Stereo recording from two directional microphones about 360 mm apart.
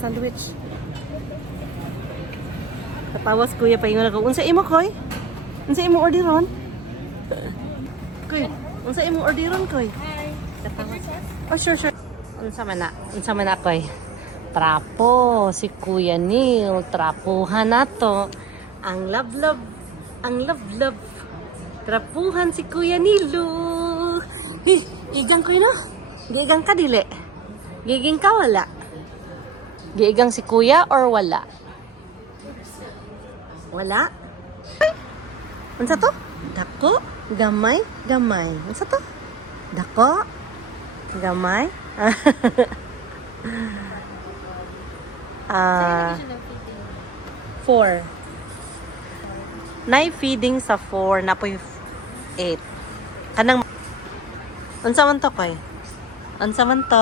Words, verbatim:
Sandwich. Katawas kuya paingon ako. Unsa imo koy? Unsa imo orderon? Koy, unsa imo orderon koy? Hi. Katawas. Oh sure sure. Unsa man na? Unsa man na koy? Trapo si Kuya Neil. Trapuhan na to. Ang love love. Ang love love. Trapuhan si Kuya Nilo. Hi, igang ko no? Gigang ka dili. Giging ka wala. Gigang si Kuya or wala? Wala? Ay! Unsa to? Dako? Gamay? Gamay. Unsa to? Dako? Gamay? Ah, uh, four. Nay feeding sa four, napoy eight. Kanang unsa man to koy? Unsa man to?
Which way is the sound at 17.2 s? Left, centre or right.
Centre.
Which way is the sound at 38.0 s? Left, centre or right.
Centre.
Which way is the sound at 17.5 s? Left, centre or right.
Centre.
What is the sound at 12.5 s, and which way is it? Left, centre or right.
A woman's voice, centre.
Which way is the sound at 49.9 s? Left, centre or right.
Centre.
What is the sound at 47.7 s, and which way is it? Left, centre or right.
A woman's voice, centre.